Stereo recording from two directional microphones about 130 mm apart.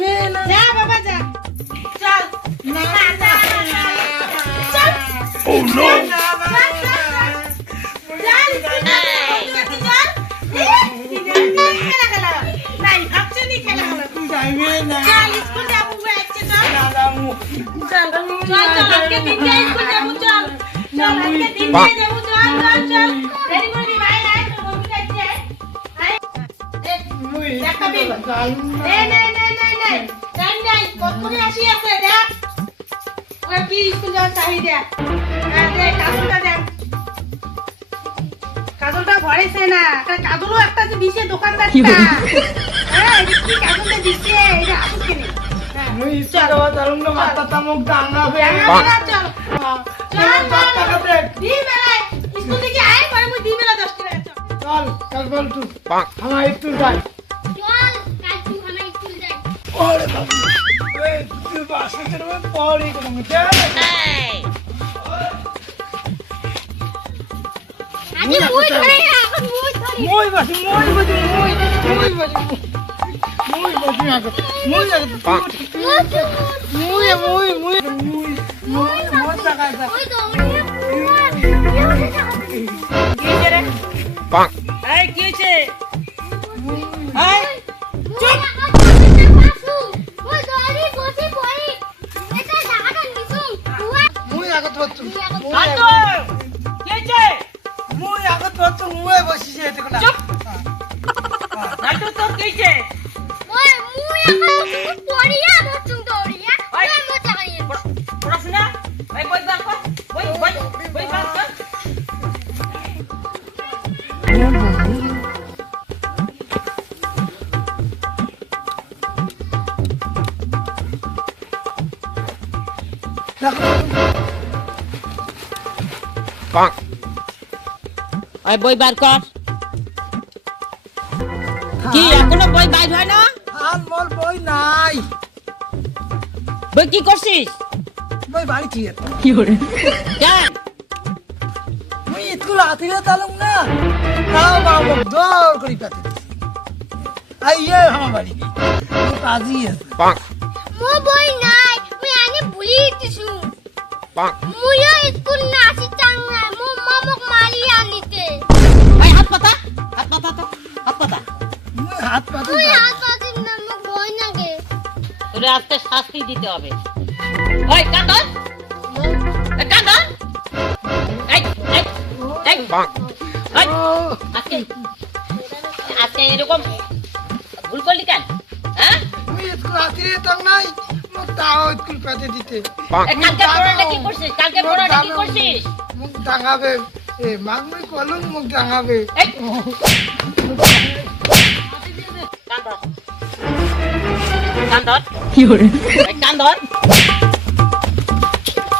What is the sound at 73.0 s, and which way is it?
Music, centre (ahead or behind).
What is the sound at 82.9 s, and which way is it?
Music, centre (ahead or behind).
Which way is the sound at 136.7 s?
60° left (ahead or behind).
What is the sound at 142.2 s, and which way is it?
Speech, 10° right (ahead or behind).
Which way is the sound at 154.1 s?
Centre (ahead or behind).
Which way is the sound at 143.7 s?
Centre (ahead or behind).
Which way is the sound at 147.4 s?
5° right (ahead or behind).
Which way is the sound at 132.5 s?
70° left (ahead or behind).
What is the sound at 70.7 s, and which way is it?
Speech, centre (ahead or behind).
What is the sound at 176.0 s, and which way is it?
Music, 15° left (ahead or behind).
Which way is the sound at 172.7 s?
Centre (ahead or behind).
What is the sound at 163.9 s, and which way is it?
Child singing, 30° right (ahead or behind).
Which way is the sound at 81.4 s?
Centre (ahead or behind).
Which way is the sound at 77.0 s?
5° left (ahead or behind).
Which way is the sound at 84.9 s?
25° right (ahead or behind).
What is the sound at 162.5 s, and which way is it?
Children playing, 25° right (ahead or behind).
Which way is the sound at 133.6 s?
5° left (ahead or behind).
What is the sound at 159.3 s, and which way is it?
Music, 90° left.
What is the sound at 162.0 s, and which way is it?
Music, 5° right (ahead or behind).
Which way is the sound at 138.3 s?
Centre (ahead or behind).